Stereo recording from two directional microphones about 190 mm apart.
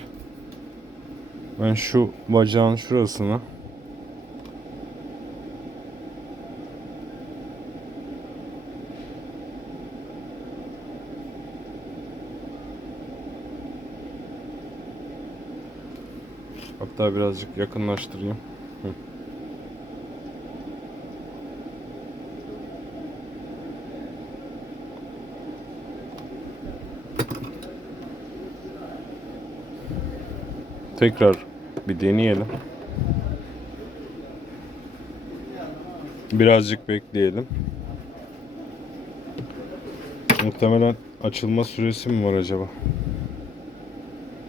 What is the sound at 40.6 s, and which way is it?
Speech, 35° left (ahead or behind).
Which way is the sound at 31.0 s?
Centre (ahead or behind).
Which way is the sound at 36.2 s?
40° left (ahead or behind).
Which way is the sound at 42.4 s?
20° left (ahead or behind).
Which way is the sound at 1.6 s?
15° right (ahead or behind).